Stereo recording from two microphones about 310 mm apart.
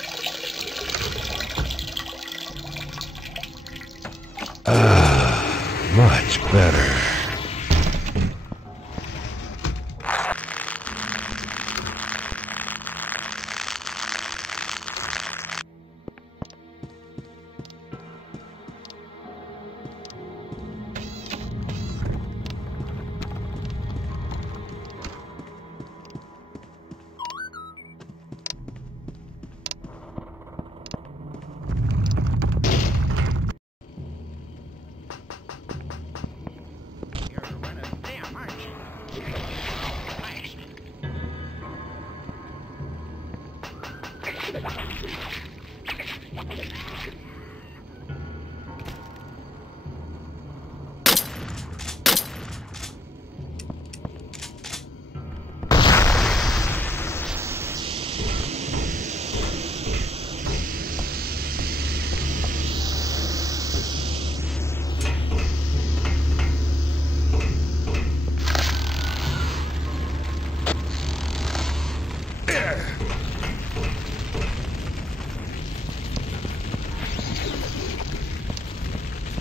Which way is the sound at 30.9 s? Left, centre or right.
Centre.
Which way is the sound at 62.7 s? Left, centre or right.
Centre.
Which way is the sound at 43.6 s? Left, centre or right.
Centre.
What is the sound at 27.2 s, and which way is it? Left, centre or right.
Music, centre.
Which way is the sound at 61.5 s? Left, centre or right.
Right.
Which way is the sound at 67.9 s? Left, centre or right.
Centre.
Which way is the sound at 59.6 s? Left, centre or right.
Right.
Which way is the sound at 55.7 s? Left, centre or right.
Centre.